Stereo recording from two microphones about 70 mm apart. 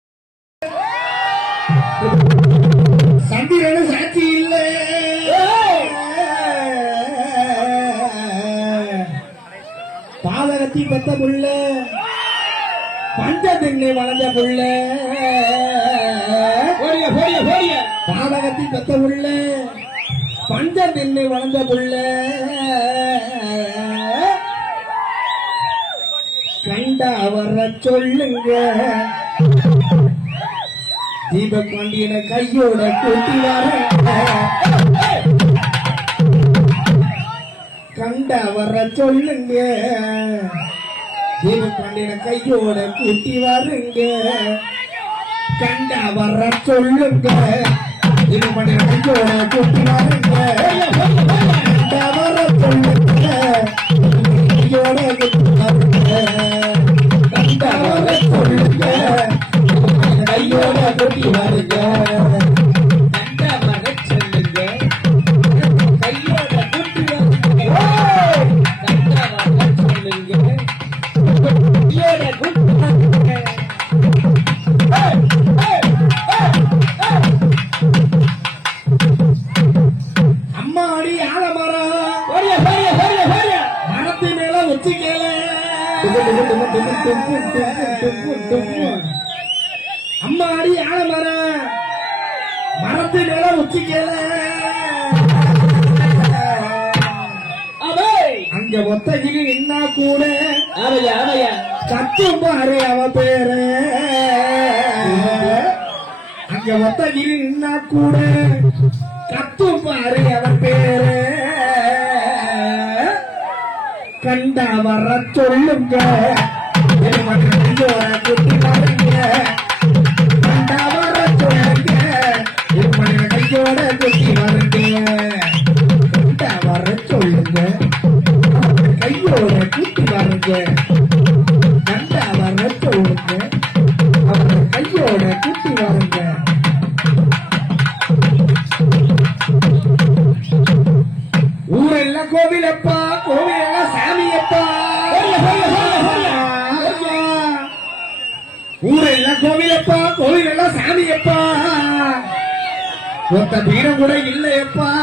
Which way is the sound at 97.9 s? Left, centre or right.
Right.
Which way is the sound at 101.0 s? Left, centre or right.
Centre.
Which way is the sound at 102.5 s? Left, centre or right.
Right.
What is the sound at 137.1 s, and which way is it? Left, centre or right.
Music, right.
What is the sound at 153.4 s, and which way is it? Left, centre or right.
A man's voice, right.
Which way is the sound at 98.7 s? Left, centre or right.
Right.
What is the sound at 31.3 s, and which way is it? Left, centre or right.
Speech, right.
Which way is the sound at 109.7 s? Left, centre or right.
Right.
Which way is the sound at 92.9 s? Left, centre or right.
Right.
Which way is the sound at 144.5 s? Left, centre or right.
Right.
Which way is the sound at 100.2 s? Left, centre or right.
Right.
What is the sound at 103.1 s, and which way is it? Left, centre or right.
Carnatic music, right.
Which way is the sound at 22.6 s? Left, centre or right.
Right.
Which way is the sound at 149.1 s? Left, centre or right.
Right.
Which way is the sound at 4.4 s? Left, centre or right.
Right.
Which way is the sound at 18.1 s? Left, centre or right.
Right.